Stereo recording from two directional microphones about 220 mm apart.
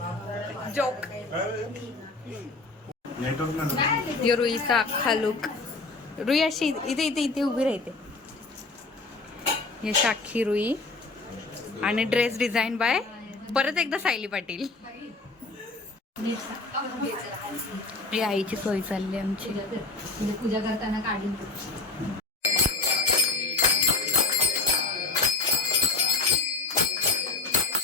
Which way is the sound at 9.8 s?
5° right (ahead or behind).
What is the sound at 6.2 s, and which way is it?
A woman's voice, centre (ahead or behind).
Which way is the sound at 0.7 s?
5° right (ahead or behind).